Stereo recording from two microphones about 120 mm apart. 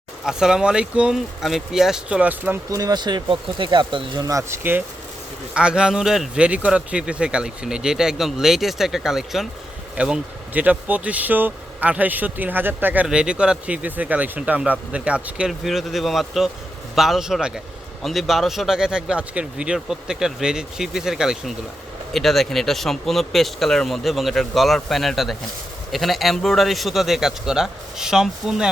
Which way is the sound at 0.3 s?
5° right (ahead or behind).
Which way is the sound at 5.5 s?
10° right (ahead or behind).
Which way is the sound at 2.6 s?
30° right (ahead or behind).